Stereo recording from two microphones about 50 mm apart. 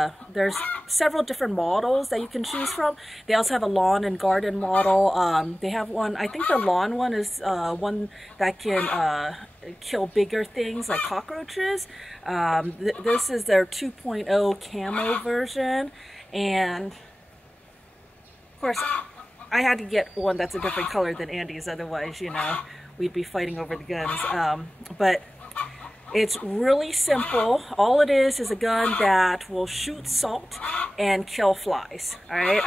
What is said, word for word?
There's several different models that you can choose from. They also have a lawn and garden model. Um, they have one, I think the lawn one is uh, one that can uh, kill bigger things like cockroaches. Um, th this is their two point oh camo version, and of course I had to get one that's a different color than Andy's, otherwise, you know, we'd be fighting over the guns. Um, but it's really simple. All it is is a gun that will shoot salt and kill flies. All right.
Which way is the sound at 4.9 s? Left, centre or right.
Centre.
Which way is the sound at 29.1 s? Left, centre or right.
Centre.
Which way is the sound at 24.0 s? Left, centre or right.
Left.